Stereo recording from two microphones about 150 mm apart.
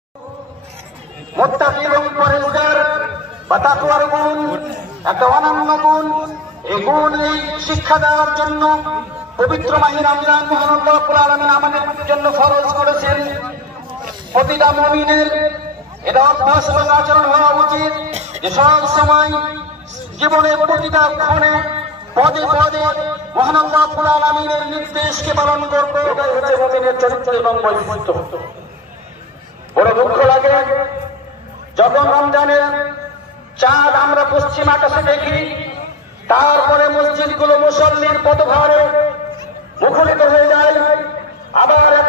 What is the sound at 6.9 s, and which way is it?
A man's voice, 25° right (ahead or behind).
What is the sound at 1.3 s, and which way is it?
A man's voice, 25° right (ahead or behind).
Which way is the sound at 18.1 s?
45° right (ahead or behind).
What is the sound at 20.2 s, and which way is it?
A man's voice, 45° right (ahead or behind).